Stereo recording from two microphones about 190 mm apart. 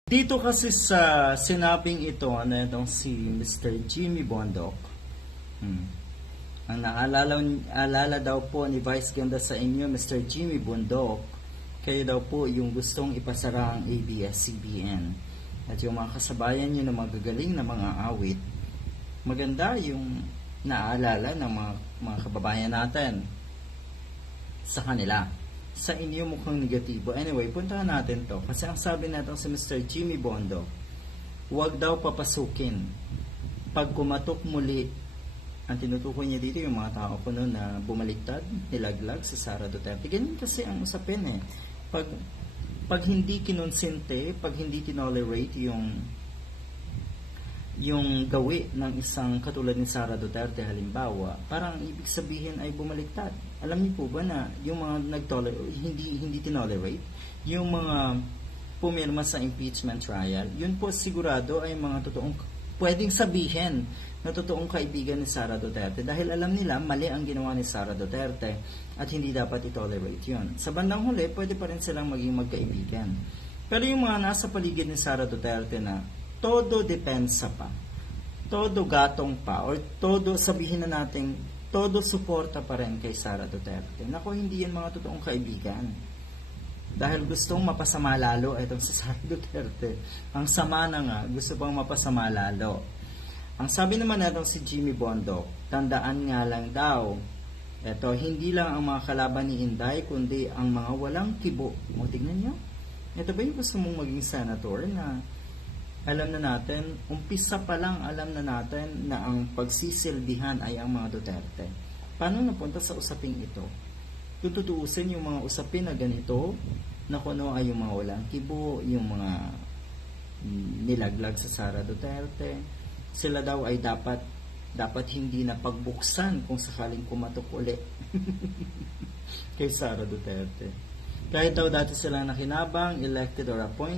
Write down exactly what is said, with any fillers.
Dito kasi sa sinabing ito, ano itong si Mister Jimmy Bondoc, hmm. ang naalala, alala daw po ni Vice Ganda sa inyo, Mister Jimmy Bondoc, kayo daw po yung gustong ipasara ang A B S C B N. At yung mga kasabayan nyo na magagaling na mga awit, maganda yung naalala ng mga, mga kababayan natin sa kanila. Sa inyo mukhang negatibo. Anyway, puntahan natin to. Kasi ang sabi natin si Mister Jimmy Bondoc, huwag daw papasukin. Pag kumatok muli, ang tinutukoy niya dito yung mga tao ko noon na bumaliktad, nilaglag si Sara Duterte. Ganyan kasi ang usapin eh. Pag, pag hindi kinonsente, pag hindi tinolerate yung yung gawi ng isang katulad ni Sara Duterte halimbawa, parang ibig sabihin ay bumaliktad. Alam niyo po ba na yung mga nag-tolerate, hindi, hindi tinolerate, yung mga pumirma sa impeachment trial, yun po sigurado ay mga totoong, pwedeng sabihin na totoong kaibigan ni Sara Duterte dahil alam nila mali ang ginawa ni Sara Duterte at hindi dapat i-tolerate yun. Sa bandang huli, pwede pa rin silang maging magkaibigan. Pero yung mga nasa paligid ni Sara Duterte na todo depensa pa, todo gatong pa, or todo sabihin na natin, todo suporta pa rin kay Sara Duterte. Naku, hindi yan mga totoong kaibigan. Dahil gustong mapasama lalo itong si Sara Duterte. Ang sama na nga, gusto pang mapasama lalo. Ang sabi naman natong si Jimmy Bondoc, tandaan nga lang daw, eto, hindi lang ang mga kalaban ni Inday, kundi ang mga walang kibo. O, tignan nyo, ito ba yung gusto mong maging senator na alam na natin, umpisa pa lang alam na natin na ang pagsisilbihan ay ang mga Duterte. Paano napunta sa usaping ito? Tututuusin yung mga usapin na ganito, na kuno ay yung mga walang kibo, yung mga nilaglag sa Sara Duterte. Sila daw ay dapat dapat hindi na pagbuksan kung sakaling kumatok uli kay Sara Duterte. Kahit daw dati sila nakinabang, elected or appointed,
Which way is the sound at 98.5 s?
20° left (ahead or behind).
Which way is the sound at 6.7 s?
15° left (ahead or behind).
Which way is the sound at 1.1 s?
25° left (ahead or behind).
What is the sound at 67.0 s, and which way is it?
Speech, 15° left (ahead or behind).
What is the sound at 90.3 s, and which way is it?
Speech, 15° left (ahead or behind).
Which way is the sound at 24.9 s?
15° left (ahead or behind).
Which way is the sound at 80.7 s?
15° left (ahead or behind).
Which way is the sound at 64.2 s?
20° left (ahead or behind).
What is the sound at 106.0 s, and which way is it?
Speech, 15° left (ahead or behind).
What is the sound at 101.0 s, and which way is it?
Speech, 15° left (ahead or behind).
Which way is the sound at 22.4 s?
20° left (ahead or behind).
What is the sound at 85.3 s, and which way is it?
Speech, 15° left (ahead or behind).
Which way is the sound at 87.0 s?
15° left (ahead or behind).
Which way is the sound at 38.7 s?
15° left (ahead or behind).